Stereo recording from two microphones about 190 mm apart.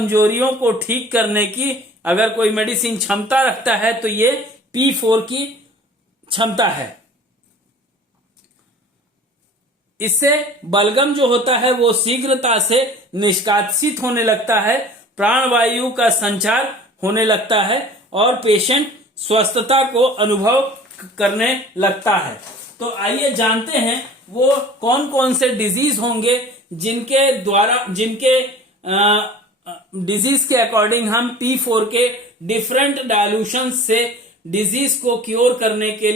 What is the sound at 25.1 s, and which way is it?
Speech, 5° left (ahead or behind).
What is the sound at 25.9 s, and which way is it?
Speech, 25° right (ahead or behind).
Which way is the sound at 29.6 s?
25° right (ahead or behind).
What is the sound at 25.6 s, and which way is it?
Speech, 10° right (ahead or behind).